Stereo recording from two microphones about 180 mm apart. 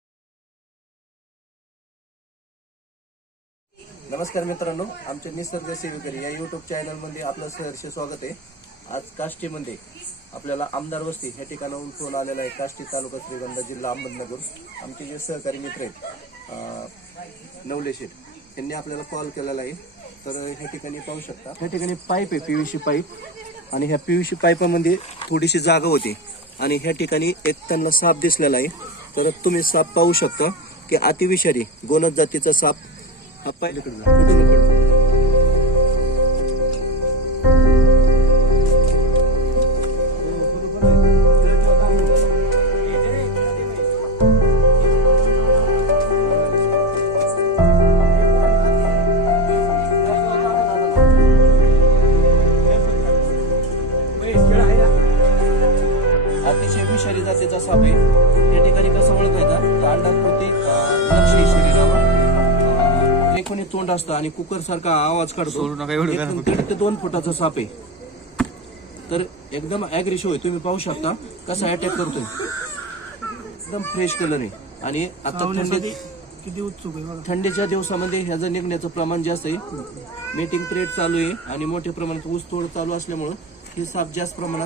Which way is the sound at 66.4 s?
35° left (ahead or behind).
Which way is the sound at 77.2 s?
40° left (ahead or behind).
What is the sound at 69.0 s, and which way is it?
Speech, 30° left (ahead or behind).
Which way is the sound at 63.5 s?
35° left (ahead or behind).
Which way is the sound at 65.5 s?
Centre (ahead or behind).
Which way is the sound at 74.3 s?
40° left (ahead or behind).